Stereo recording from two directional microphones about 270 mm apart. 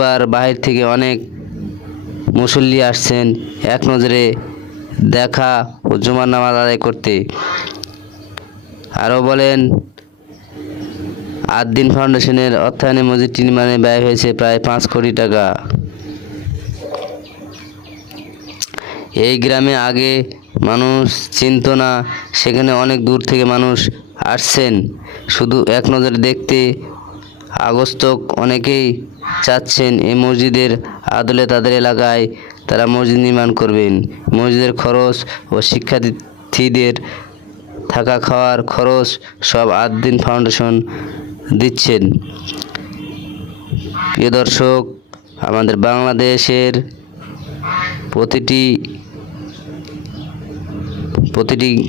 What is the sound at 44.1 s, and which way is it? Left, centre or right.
Speech, left.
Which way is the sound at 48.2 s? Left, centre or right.
Left.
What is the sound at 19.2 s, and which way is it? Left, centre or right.
Speech, left.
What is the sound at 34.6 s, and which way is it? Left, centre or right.
Speech, left.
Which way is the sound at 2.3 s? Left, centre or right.
Left.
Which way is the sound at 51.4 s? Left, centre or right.
Left.